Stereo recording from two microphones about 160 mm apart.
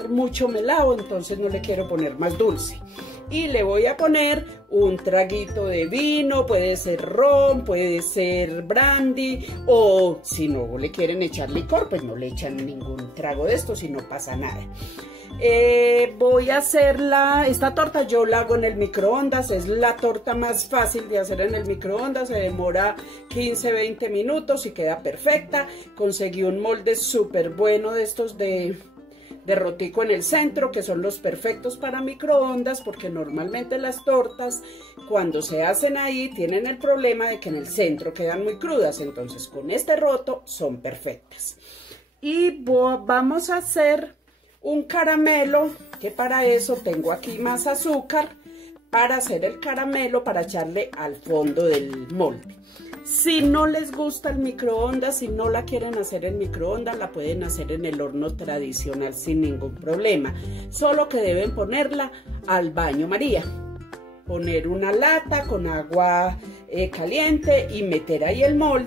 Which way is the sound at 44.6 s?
35° left (ahead or behind).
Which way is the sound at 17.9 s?
40° left (ahead or behind).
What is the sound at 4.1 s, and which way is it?
Speech, 40° left (ahead or behind).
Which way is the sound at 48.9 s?
35° left (ahead or behind).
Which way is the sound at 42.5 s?
25° right (ahead or behind).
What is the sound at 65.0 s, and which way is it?
Speech, 40° left (ahead or behind).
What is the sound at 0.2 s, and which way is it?
Speech, 30° left (ahead or behind).